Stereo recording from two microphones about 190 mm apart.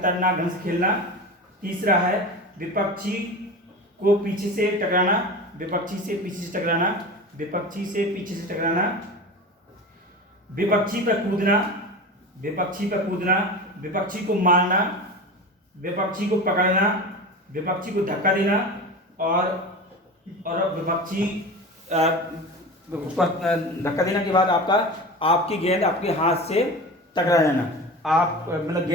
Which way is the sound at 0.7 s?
45° right (ahead or behind).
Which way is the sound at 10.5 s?
50° right (ahead or behind).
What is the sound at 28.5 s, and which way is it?
Speech, 15° right (ahead or behind).